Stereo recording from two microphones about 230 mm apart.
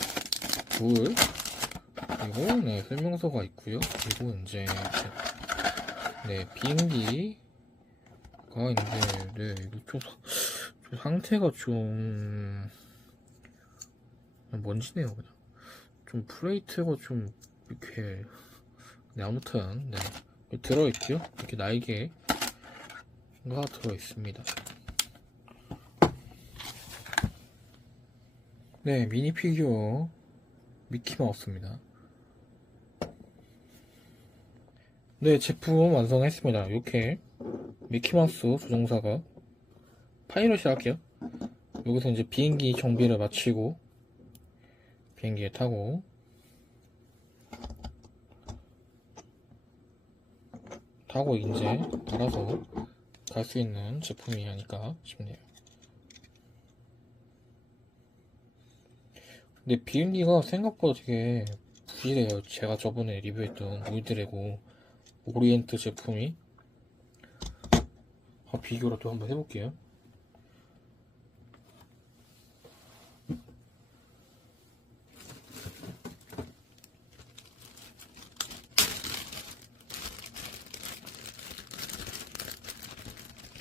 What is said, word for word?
둘, 그리고 네, 설명서가 있고요. 그리고 이제 네, 비행기가 있는데 네, 이거 좀, 좀 상태가 좀 먼지네요. 그냥 좀 플레이트가 좀 이렇게 네, 아무튼 네, 들어있고요. 이렇게 날개가 들어있습니다. 네, 미니 피규어 미키마우스입니다. 네, 제품 완성했습니다. 이렇게 미키마우스 조종사가 파일럿이 할게요. 여기서 이제 비행기 정비를 마치고 비행기에 타고 타고 이제 알아서 갈 수 있는 제품이 아닐까 싶네요. 근데 비행기가 생각보다 되게 부실해요. 제가 저번에 리뷰했던 울드레고 오리엔트 제품이 아, 비교를 또 한번 해볼게요.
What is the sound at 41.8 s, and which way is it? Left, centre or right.
Speech, centre.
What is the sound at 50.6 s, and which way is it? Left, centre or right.
Speech, centre.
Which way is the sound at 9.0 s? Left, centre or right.
Centre.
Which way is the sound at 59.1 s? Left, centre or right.
Centre.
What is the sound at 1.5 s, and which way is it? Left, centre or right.
Speech, centre.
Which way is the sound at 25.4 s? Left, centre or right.
Centre.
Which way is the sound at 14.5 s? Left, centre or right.
Centre.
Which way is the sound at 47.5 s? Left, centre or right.
Centre.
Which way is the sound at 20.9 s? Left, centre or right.
Centre.